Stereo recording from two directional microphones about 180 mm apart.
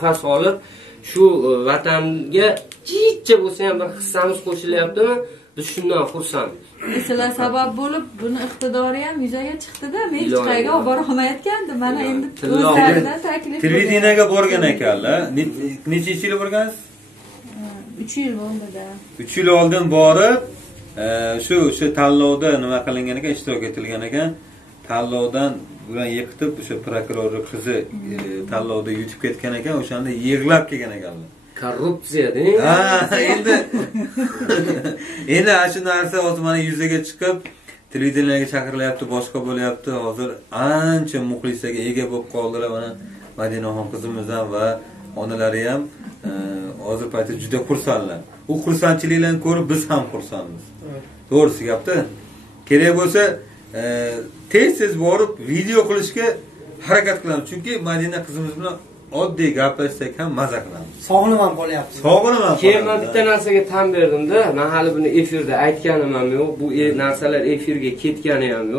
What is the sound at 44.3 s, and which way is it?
Speech, 5° right (ahead or behind).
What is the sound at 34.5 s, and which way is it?
Speech, centre (ahead or behind).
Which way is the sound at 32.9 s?
5° right (ahead or behind).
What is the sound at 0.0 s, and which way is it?
Speech, 25° right (ahead or behind).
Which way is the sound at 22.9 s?
10° right (ahead or behind).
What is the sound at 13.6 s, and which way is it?
A man's voice, 5° right (ahead or behind).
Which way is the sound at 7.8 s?
20° left (ahead or behind).